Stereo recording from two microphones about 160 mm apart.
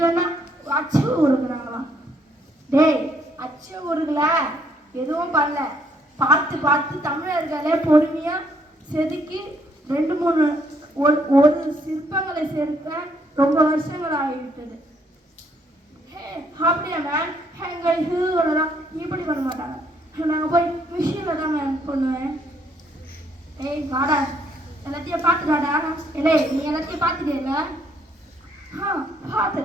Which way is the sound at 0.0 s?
20° right (ahead or behind).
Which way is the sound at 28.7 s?
15° right (ahead or behind).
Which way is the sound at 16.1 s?
25° right (ahead or behind).